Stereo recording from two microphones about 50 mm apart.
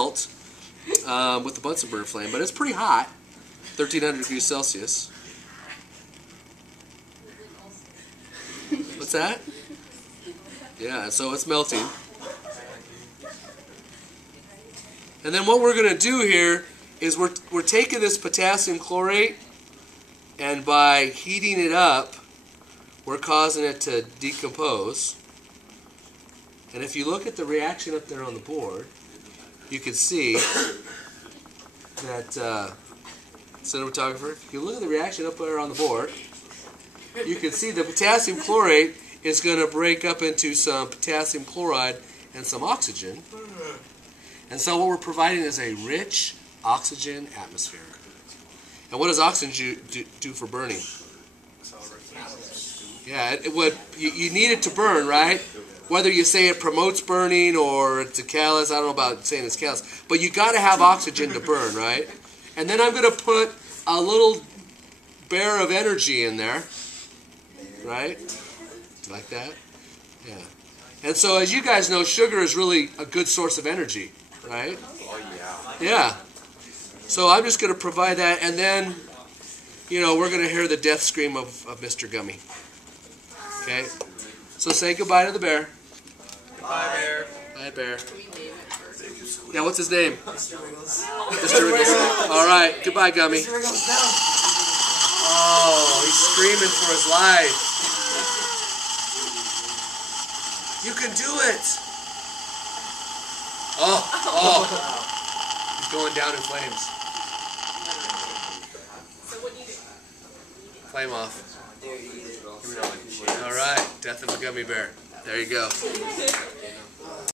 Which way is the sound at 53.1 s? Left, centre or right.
Centre.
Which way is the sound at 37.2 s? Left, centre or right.
Centre.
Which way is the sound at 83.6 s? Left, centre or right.
Centre.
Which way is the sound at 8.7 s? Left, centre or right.
Centre.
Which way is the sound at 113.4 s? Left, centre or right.
Centre.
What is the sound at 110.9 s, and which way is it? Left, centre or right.
Speech, centre.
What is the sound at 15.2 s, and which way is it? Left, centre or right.
Speech, centre.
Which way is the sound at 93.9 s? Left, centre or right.
Centre.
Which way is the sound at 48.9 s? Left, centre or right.
Centre.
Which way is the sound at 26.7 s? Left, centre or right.
Centre.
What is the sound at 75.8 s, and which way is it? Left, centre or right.
A man's voice, centre.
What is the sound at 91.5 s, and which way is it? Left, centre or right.
A man's voice, centre.